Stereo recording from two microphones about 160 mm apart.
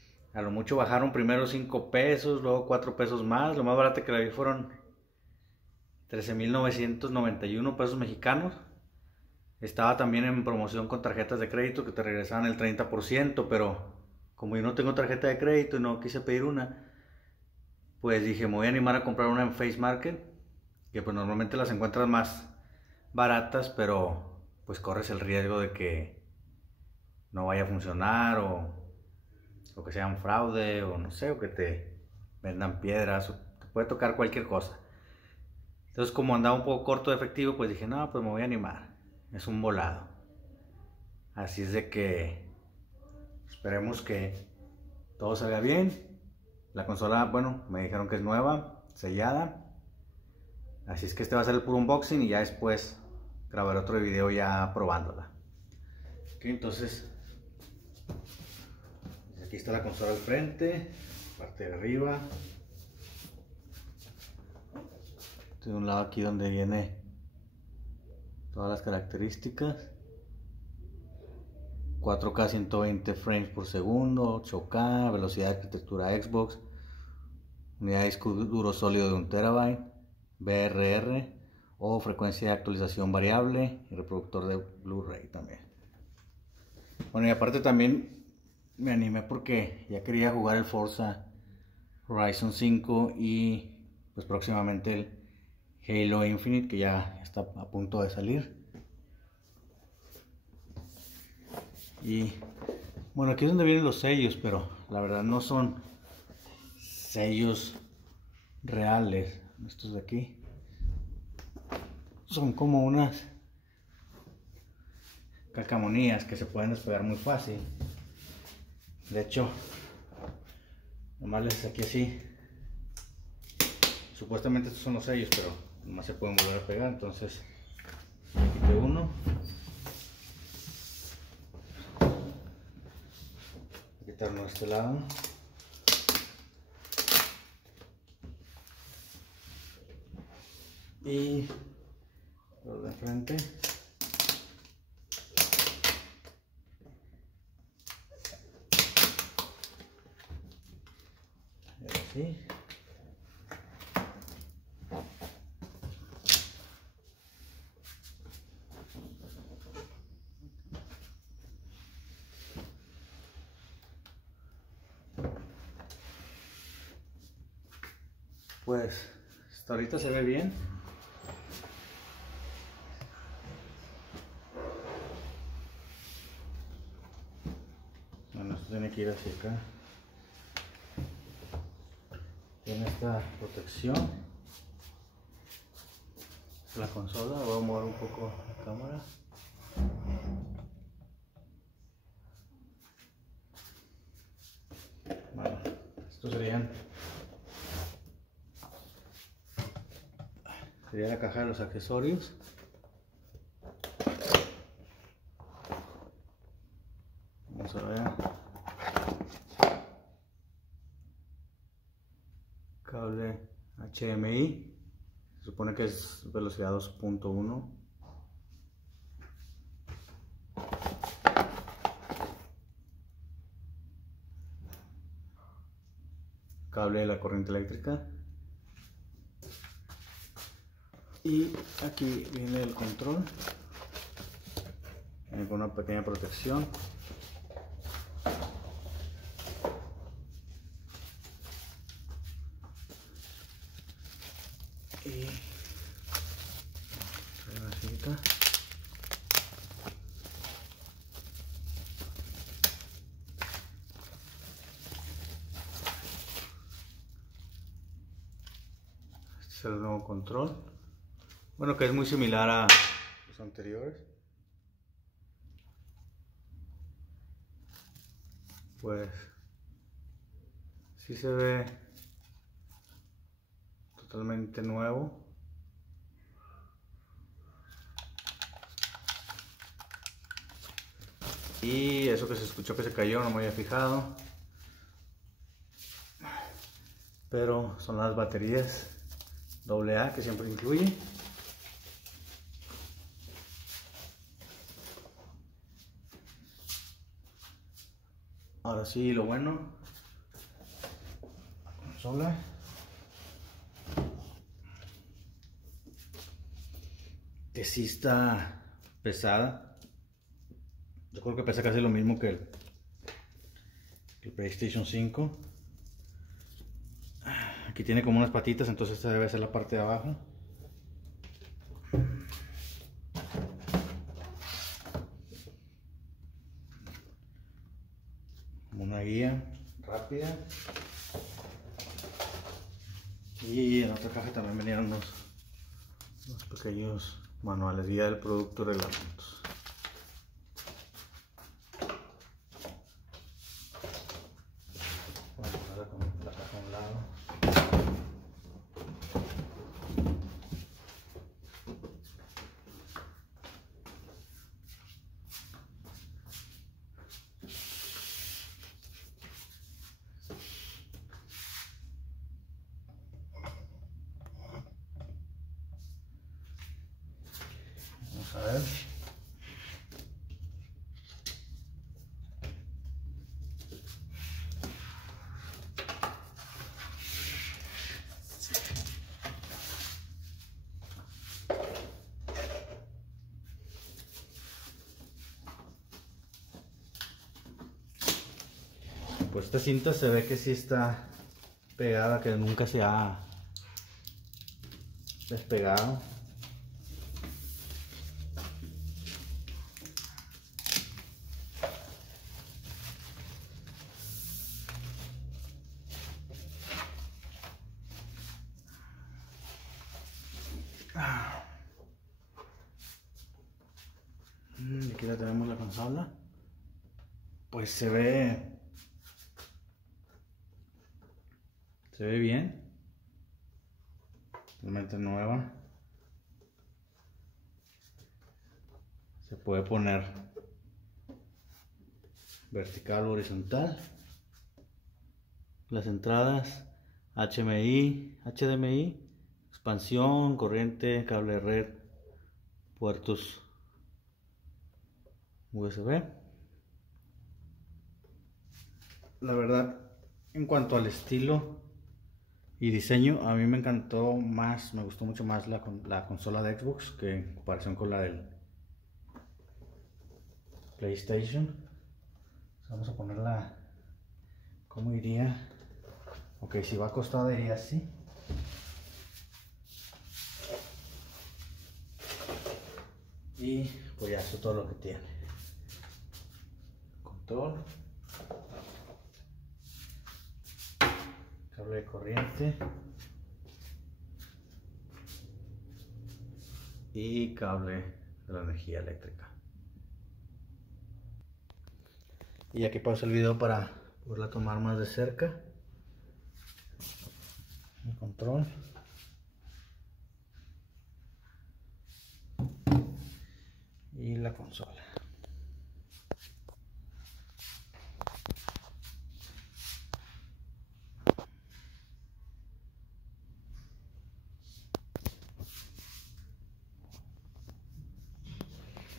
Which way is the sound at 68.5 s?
20° left (ahead or behind).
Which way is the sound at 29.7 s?
5° right (ahead or behind).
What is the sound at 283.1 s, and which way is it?
Speech, 5° left (ahead or behind).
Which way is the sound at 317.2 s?
50° left (ahead or behind).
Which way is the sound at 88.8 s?
55° left (ahead or behind).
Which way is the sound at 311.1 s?
50° left (ahead or behind).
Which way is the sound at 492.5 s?
5° left (ahead or behind).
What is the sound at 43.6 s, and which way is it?
Speech, 10° right (ahead or behind).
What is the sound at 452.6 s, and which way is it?
Speech, 50° left (ahead or behind).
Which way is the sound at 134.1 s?
45° left (ahead or behind).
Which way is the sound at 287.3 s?
25° left (ahead or behind).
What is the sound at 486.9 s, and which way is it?
Speech, centre (ahead or behind).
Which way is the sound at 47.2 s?
20° left (ahead or behind).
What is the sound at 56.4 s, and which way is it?
Speech, 70° left (ahead or behind).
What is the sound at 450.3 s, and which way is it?
Speech, 60° left (ahead or behind).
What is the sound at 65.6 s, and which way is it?
Speech, 35° left (ahead or behind).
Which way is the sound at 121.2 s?
50° left (ahead or behind).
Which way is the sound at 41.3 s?
10° right (ahead or behind).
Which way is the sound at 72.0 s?
25° left (ahead or behind).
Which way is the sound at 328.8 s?
50° left (ahead or behind).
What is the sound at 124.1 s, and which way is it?
Speech, 55° left (ahead or behind).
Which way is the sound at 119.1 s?
45° left (ahead or behind).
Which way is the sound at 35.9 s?
5° right (ahead or behind).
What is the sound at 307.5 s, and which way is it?
Speech, 60° left (ahead or behind).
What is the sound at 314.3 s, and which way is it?
Speech, 45° left (ahead or behind).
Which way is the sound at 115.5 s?
50° left (ahead or behind).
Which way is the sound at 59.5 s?
60° left (ahead or behind).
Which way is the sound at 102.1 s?
50° left (ahead or behind).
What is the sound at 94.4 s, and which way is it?
Speech, 40° left (ahead or behind).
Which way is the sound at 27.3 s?
5° right (ahead or behind).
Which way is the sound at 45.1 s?
25° left (ahead or behind).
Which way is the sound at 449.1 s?
65° left (ahead or behind).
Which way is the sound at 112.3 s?
40° left (ahead or behind).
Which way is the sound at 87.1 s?
40° left (ahead or behind).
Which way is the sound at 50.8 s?
15° left (ahead or behind).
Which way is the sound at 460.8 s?
35° left (ahead or behind).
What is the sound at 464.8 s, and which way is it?
Speech, 35° left (ahead or behind).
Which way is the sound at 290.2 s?
30° left (ahead or behind).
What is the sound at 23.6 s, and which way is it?
Speech, 5° right (ahead or behind).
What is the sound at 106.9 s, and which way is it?
Speech, 45° left (ahead or behind).